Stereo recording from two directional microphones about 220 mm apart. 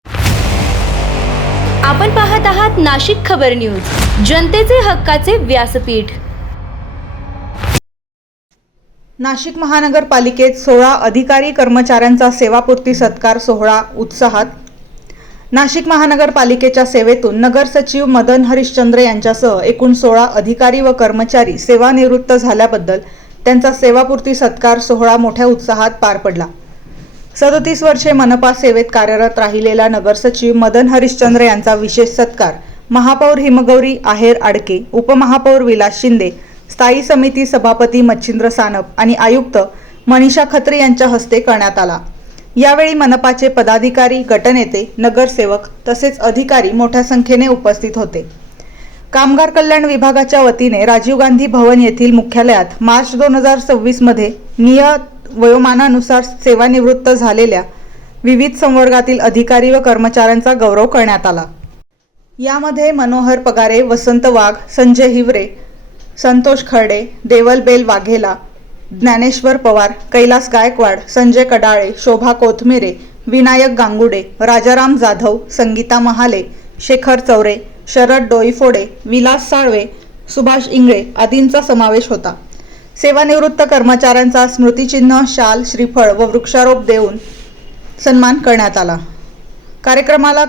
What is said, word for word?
आपण पाहत आहात नाशिक खबर न्यूज, जनतेचे हक्काचे व्यासपीठ। नाशिक महानगरपालिकेत सोळा अधिकारी कर्मचाऱ्यांचा सेवापूर्ती सत्कार सोहळा उत्साहात। नाशिक महानगरपालिकेच्या सेवेतून नगर सचिव मदन हरिश्चंद्र यांच्यासह एकूण सोळा अधिकारी व कर्मचारी सेवानिवृत्त झाल्याबद्दल त्यांचा सेवापूर्ती सत्कार सोहळा मोठ्या उत्साहात पार पडला। सदतीस वर्षे मनपा सेवेत कार्यरत राहिलेला नगर सचिव मदन हरिश्चंद्र यांचा विशेष सत्कार महापौर हिमगौरी आहेर आडके, उपमहापौर विलास शिंदे, स्थायी समिती सभापती मच्छिंद्र सानप आणि आयुक्त मनीषा खत्री यांच्या हस्ते करण्यात आला। यावेळी मनपाचे पदाधिकारी, गटनेते, नगरसेवक तसेच अधिकारी मोठ्या संख्येने उपस्थित होते। कामगार कल्याण विभागाच्या वतीने राजीव गांधी भवन येथील मुख्यालयात मार्च दोन हजार सव्वीस मध्ये नियत वयोमानानुसार सेवानिवृत्त झालेल्या विविध संवर्गातील अधिकारी व कर्मचाऱ्यांचा गौरव करण्यात आला। यामध्ये मनोहर पगारे, वसंत वाघ, संजय हिवरे, संतोष खर्डे, देवलबेल वाघेला, ज्ञानेश्वर पवार, कैलास गायकवाड, संजय कडाळे, शोभा कोथमिरे, विनायक गांगुडे, राजाराम जाधव, संगीता महाले, शेखर चौरे, शरद डोईफोडे, विलास साळवे, सुभाष इंगळे आदींचा समावेश होता। सेवानिवृत्त कर्मचाऱ्यांचा स्मृतिचिन्ह, शाल, श्रीफळ व वृक्षारोप देऊन सन्मान करण्यात आला। कार्यक्रमाला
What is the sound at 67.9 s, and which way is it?
A woman's voice, 15° right (ahead or behind).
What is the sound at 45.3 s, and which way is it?
A woman's voice, 10° right (ahead or behind).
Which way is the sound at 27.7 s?
15° right (ahead or behind).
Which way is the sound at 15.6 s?
15° right (ahead or behind).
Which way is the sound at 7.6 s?
Centre (ahead or behind).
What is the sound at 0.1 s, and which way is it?
Music, centre (ahead or behind).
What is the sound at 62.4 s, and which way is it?
A woman's voice, 20° right (ahead or behind).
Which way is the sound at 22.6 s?
15° right (ahead or behind).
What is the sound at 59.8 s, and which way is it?
A woman's voice, 15° right (ahead or behind).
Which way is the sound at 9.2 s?
15° right (ahead or behind).